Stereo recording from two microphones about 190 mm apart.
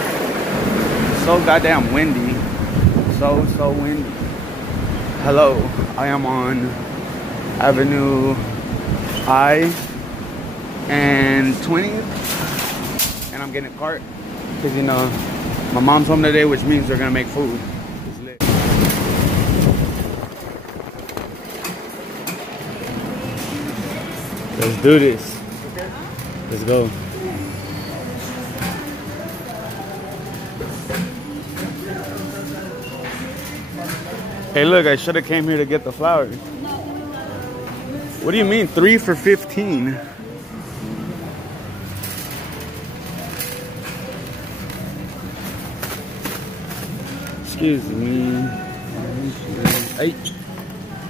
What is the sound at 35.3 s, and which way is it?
Speech, 25° left (ahead or behind).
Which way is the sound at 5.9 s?
Centre (ahead or behind).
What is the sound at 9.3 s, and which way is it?
Speech, 5° left (ahead or behind).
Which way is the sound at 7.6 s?
15° left (ahead or behind).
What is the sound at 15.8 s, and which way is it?
Speech, 15° left (ahead or behind).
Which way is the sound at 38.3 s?
35° left (ahead or behind).